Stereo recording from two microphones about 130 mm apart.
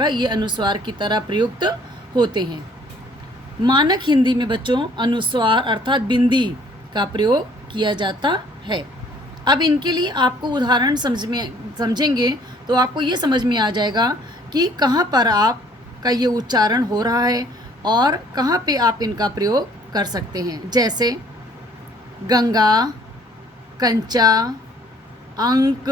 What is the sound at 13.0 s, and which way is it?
A woman's voice, 35° right (ahead or behind).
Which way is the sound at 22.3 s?
30° right (ahead or behind).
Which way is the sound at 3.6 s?
35° right (ahead or behind).